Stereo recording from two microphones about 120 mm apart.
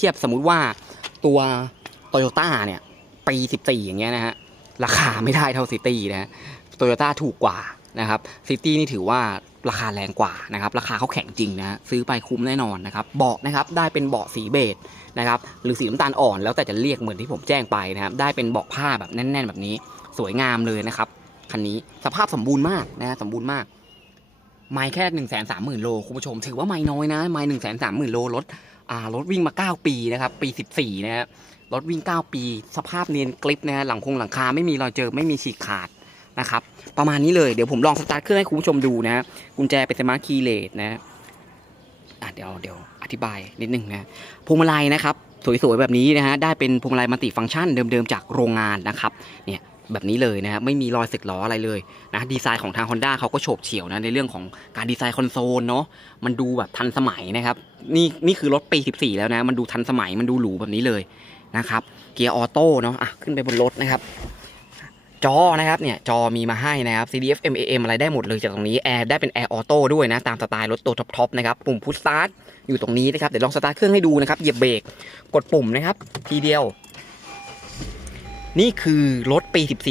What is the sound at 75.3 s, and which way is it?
A man's voice, 15° left (ahead or behind).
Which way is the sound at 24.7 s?
20° right (ahead or behind).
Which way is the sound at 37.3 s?
5° left (ahead or behind).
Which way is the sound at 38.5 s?
20° right (ahead or behind).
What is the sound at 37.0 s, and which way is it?
Speech, 10° right (ahead or behind).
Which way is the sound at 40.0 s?
10° right (ahead or behind).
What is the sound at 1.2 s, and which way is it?
Speech, 65° right (ahead or behind).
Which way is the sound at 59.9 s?
Centre (ahead or behind).